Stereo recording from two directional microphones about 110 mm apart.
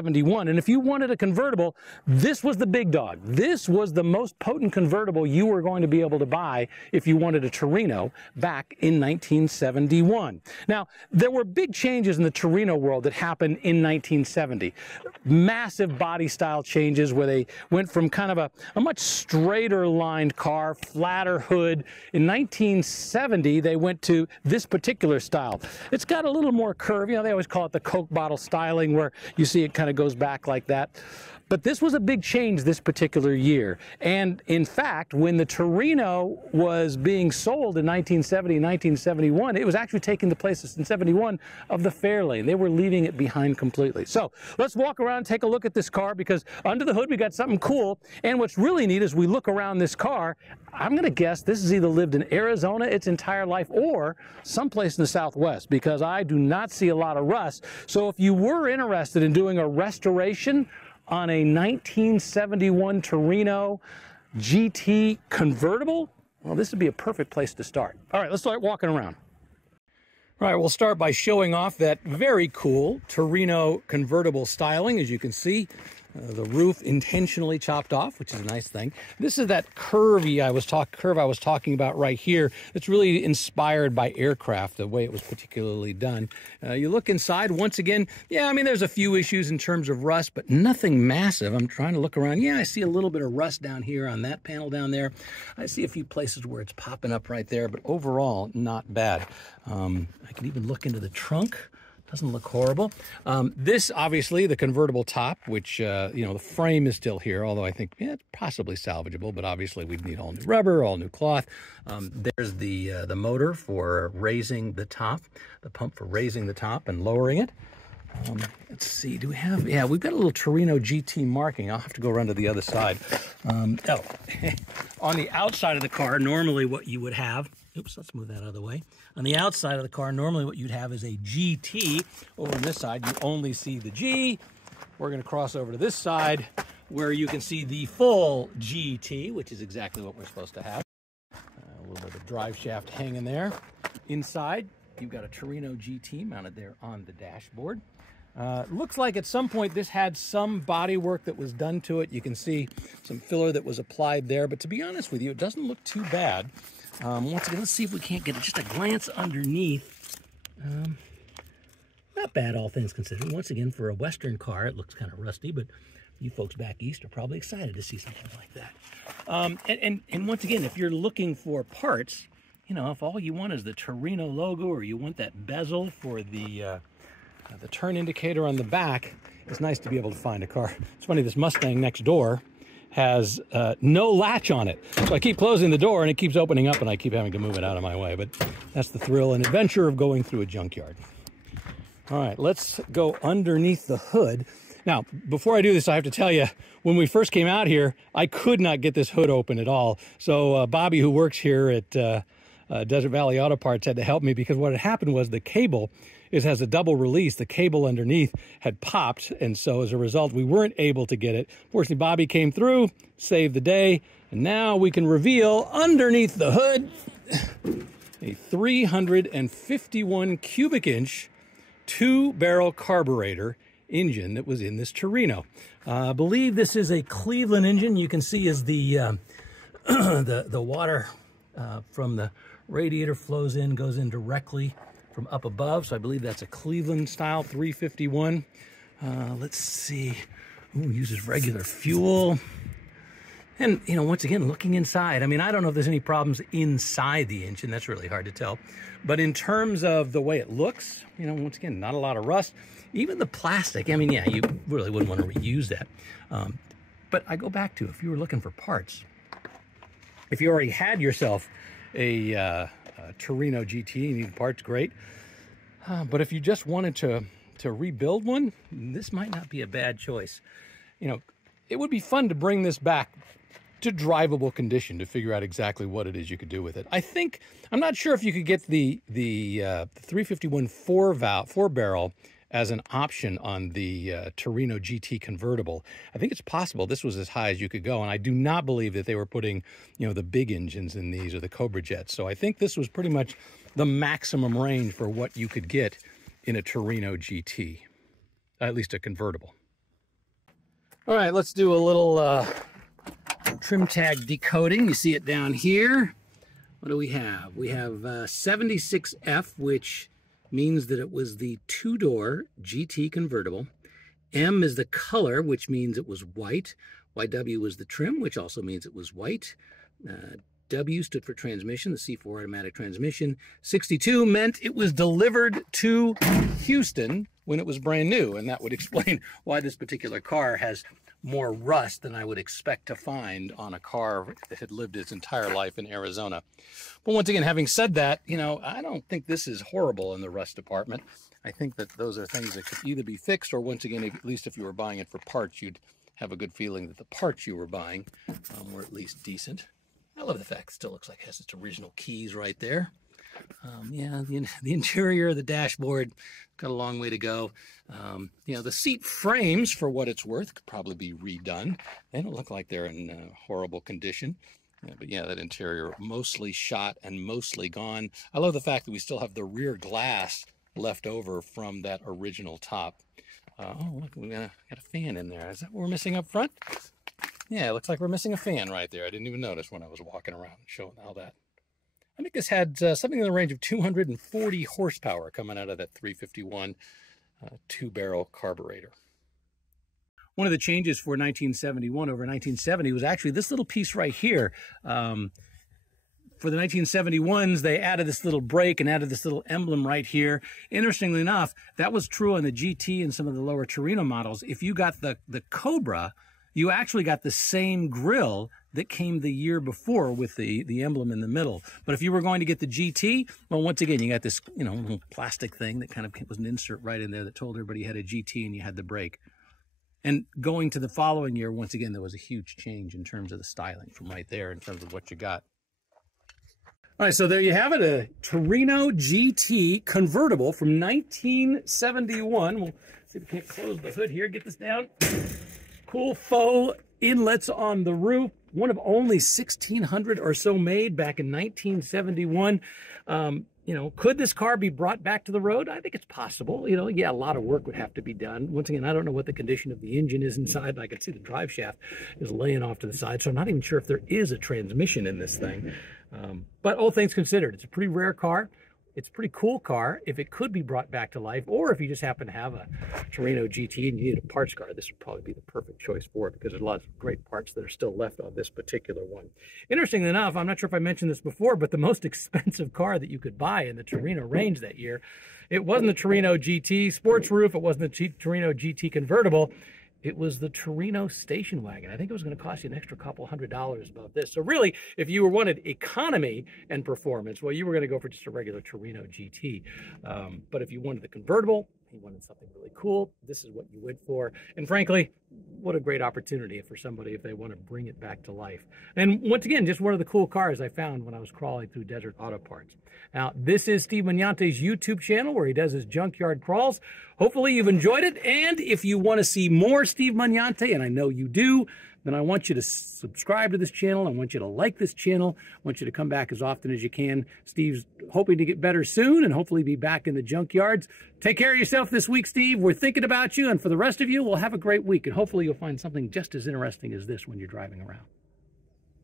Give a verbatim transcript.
seventy-one. And if you wanted a convertible, this was the big dog. This was the most potent convertible you were going to be able to buy if you wanted a Torino back in nineteen seventy-one. Now, there were big changes in the Torino world that happened in nineteen seventy. Massive body style changes where they went from kind of a, a much straighter lined car, flatter hood. In nineteen seventy, they went to this particular style. It's got a little more curve. You know, they always call it the Coke bottle styling, where you see it kind of goes back like that. But this was a big change this particular year. And in fact, when the Torino was being sold in nineteen seventy, nineteen seventy-one, it was actually taking the place in seventy-one of the Fairlane. They were leaving it behind completely. So let's walk around and take a look at this car, because under the hood we got something cool. And what's really neat is we look around this car, I'm going to guess this has either lived in Arizona its entire life or someplace in the Southwest, because I do not see a lot of rust. So if you were interested in doing a restoration on a nineteen seventy-one Torino G T convertible, well, this would be a perfect place to start. All right, let's start walking around. All right, we'll start by showing off that very cool Torino convertible styling. As you can see, uh, the roof intentionally chopped off, which is a nice thing. This is that curvy I was talk curve I was talking about right here. It's really inspired by aircraft, the way it was particularly done. Uh, you look inside, once again, yeah, I mean, there's a few issues in terms of rust, but nothing massive. I'm trying to look around. Yeah, I see a little bit of rust down here on that panel down there. I see a few places where it's popping up right there, but overall, not bad. Um, I can even look into the trunk. Doesn't look horrible. Um, this, obviously, the convertible top, which, uh, you know, the frame is still here, although I think yeah, it's possibly salvageable, but obviously we'd need all new rubber, all new cloth. Um, there's the, uh, the motor for raising the top, the pump for raising the top and lowering it. Um, let's see, do we have, yeah, we've got a little Torino G T marking. I'll have to go around to the other side. Um, oh, on the outside of the car, normally what you would have, oops, let's move that out of the way. On the outside of the car, normally what you'd have is a G T. Over on this side, you only see the G. We're going to cross over to this side where you can see the full G T, which is exactly what we're supposed to have. Uh, a little bit of drive shaft hanging there. Inside, you've got a Torino G T mounted there on the dashboard. Uh, looks like at some point this had some body work that was done to it. You can see some filler that was applied there, but to be honest with you, it doesn't look too bad. Um, once again, let's see if we can't get just a glance underneath. Um, not bad, all things considered. Once again, for a Western car, it looks kind of rusty, but you folks back east are probably excited to see something like that. Um, and, and, and once again, if you're looking for parts, you know, if all you want is the Torino logo, or you want that bezel for the uh, the turn indicator on the back, it's nice to be able to find a car. It's funny, this Mustang next door has uh, no latch on it. So I keep closing the door and it keeps opening up and I keep having to move it out of my way. But that's the thrill and adventure of going through a junkyard. All right, let's go underneath the hood. Now, before I do this, I have to tell you, when we first came out here, I could not get this hood open at all. So uh, Bobby, who works here at uh, uh, Desert Valley Auto Parts, had to help me, because what had happened was the cable, it has a double release. The cable underneath had popped, and so as a result, we weren't able to get it. Fortunately, Bobby came through, saved the day, and now we can reveal underneath the hood a three hundred fifty-one cubic inch two-barrel carburetor engine that was in this Torino. Uh, I believe this is a Cleveland engine. You can see as the uh, the the water uh, from the radiator flows in, goes in directly from up above. So I believe that's a Cleveland style three fifty-one. Uh, let's see. Ooh, uses regular fuel. And, you know, once again, looking inside, I mean, I don't know if there's any problems inside the engine. That's really hard to tell. But in terms of the way it looks, you know, once again, not a lot of rust. Even the plastic, I mean, yeah, you really wouldn't want to reuse that. Um, but I go back to, if you were looking for parts, if you already had yourself a, uh, a Torino G T, you need parts, great. Uh, but if you just wanted to, to rebuild one, this might not be a bad choice. you know, it would be fun to bring this back to drivable condition to figure out exactly what it is you could do with it. I think, I'm not sure if you could get the, the, uh, the three fifty-one four valve, four barrel as an option on the uh, Torino G T convertible. I think it's possible this was as high as you could go, and I do not believe that they were putting, you know, the big engines in these or the Cobra jets. So I think this was pretty much the maximum range for what you could get in a Torino G T, at least a convertible. All right, let's do a little uh, trim tag decoding. You see it down here. What do we have? We have uh, seventy-six F, which means that it was the two-door G T convertible. M is the color, which means it was white. Y W was the trim, which also means it was white. Uh, W stood for transmission, the C four automatic transmission. sixty-two meant it was delivered to Houston when it was brand new, and that would explain why this particular car has more rust than I would expect to find on a car that had lived its entire life in Arizona. But once again, having said that, you know, I don't think this is horrible in the rust department. I think that those are things that could either be fixed, or once again, at least if you were buying it for parts, you'd have a good feeling that the parts you were buying um, were at least decent. I love the fact it still looks like it has its original keys right there. Um, yeah, the, the interior of the dashboard got a long way to go. Um, you know, the seat frames, for what it's worth, could probably be redone. They don't look like they're in uh, horrible condition. Yeah, but yeah, that interior mostly shot and mostly gone. I love the fact that we still have the rear glass left over from that original top. Uh, oh, look, we got a, got a fan in there. Is that what we're missing up front? Yeah, it looks like we're missing a fan right there. I didn't even notice when I was walking around showing all that. I think this had uh, something in the range of two hundred forty horsepower coming out of that three fifty-one uh, two-barrel carburetor. One of the changes for nineteen seventy-one over nineteen seventy was actually this little piece right here. Um, for the nineteen seventy-ones, they added this little brake and added this little emblem right here. Interestingly enough, that was true on the G T and some of the lower Torino models. If you got the, the Cobra, you actually got the same grille that came the year before with the, the emblem in the middle. But if you were going to get the G T, well, once again, you got this, you know, little plastic thing that kind of was an insert right in there that told everybody you had a G T and you had the brake. And going to the following year, once again, there was a huge change in terms of the styling from right there in terms of what you got. All right, so there you have it, a Torino G T convertible from nineteen seventy-one. We'll see if we can't close the hood here, get this down. Cool faux inlets on the roof. One of only sixteen hundred or so made back in nineteen seventy-one. Um, you know, could this car be brought back to the road? I think it's possible. You know, yeah, a lot of work would have to be done. Once again, I don't know what the condition of the engine is inside, and I can see the drive shaft is laying off to the side, so I'm not even sure if there is a transmission in this thing. Um, but all things considered, it's a pretty rare car. It's a pretty cool car if it could be brought back to life, or if you just happen to have a Torino G T and you need a parts car, this would probably be the perfect choice for it, because there's a lot of great parts that are still left on this particular one. Interestingly enough, I'm not sure if I mentioned this before, but the most expensive car that you could buy in the Torino range that year, it wasn't the Torino G T sports roof, it wasn't the Torino G T convertible, it was the Torino station wagon. I think it was going to cost you an extra couple hundred dollars above this. So really, if you wanted economy and performance, well, you were going to go for just a regular Torino G T. Um, but if you wanted the convertible, you wanted something really cool, this is what you went for. And frankly, what a great opportunity for somebody if they want to bring it back to life. And once again, just one of the cool cars I found when I was crawling through Desert Auto Parts. Now, this is Steve Magnante's YouTube channel where he does his junkyard crawls. Hopefully you've enjoyed it. And if you want to see more Steve Magnante, and I know you do, then I want you to subscribe to this channel. I want you to like this channel. I want you to come back as often as you can. Steve's hoping to get better soon and hopefully be back in the junkyards. Take care of yourself this week, Steve. We're thinking about you. And for the rest of you, we'll have a great week. And hopefully you'll find something just as interesting as this when you're driving around.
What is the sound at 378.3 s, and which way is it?
Speech, 10° left (ahead or behind).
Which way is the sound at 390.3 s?
20° left (ahead or behind).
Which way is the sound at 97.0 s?
Centre (ahead or behind).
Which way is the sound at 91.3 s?
15° right (ahead or behind).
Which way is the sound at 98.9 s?
Centre (ahead or behind).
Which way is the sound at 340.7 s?
40° left (ahead or behind).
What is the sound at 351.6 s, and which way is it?
Speech, 55° left (ahead or behind).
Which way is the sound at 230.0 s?
35° left (ahead or behind).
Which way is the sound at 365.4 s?
5° left (ahead or behind).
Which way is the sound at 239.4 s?
5° right (ahead or behind).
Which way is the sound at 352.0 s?
30° left (ahead or behind).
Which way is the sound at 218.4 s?
5° right (ahead or behind).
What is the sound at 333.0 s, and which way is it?
Speech, centre (ahead or behind).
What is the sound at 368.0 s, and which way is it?
Speech, 25° left (ahead or behind).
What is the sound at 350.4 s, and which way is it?
Speech, 35° left (ahead or behind).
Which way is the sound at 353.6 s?
35° left (ahead or behind).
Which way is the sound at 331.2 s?
20° left (ahead or behind).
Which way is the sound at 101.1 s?
5° left (ahead or behind).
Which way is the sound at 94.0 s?
Centre (ahead or behind).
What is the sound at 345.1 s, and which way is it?
Speech, 20° left (ahead or behind).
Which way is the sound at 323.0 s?
5° right (ahead or behind).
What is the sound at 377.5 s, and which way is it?
Speech, 20° left (ahead or behind).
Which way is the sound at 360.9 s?
35° left (ahead or behind).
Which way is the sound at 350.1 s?
50° left (ahead or behind).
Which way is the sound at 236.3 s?
Centre (ahead or behind).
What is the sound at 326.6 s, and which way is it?
Speech, 25° left (ahead or behind).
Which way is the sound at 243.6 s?
Centre (ahead or behind).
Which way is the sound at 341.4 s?
15° left (ahead or behind).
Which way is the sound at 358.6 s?
25° right (ahead or behind).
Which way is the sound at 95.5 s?
20° left (ahead or behind).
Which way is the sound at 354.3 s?
15° left (ahead or behind).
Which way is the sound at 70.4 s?
15° left (ahead or behind).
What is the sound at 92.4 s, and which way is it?
Speech, 5° left (ahead or behind).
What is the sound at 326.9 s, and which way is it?
Speech, 5° left (ahead or behind).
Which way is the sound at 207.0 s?
20° right (ahead or behind).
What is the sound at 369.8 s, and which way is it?
Speech, 30° left (ahead or behind).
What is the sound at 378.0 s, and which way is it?
Speech, 30° left (ahead or behind).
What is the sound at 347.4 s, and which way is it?
Speech, 55° left (ahead or behind).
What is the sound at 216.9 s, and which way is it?
Speech, 40° right (ahead or behind).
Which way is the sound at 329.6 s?
5° left (ahead or behind).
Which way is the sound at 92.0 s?
10° right (ahead or behind).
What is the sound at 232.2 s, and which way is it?
Speech, 10° left (ahead or behind).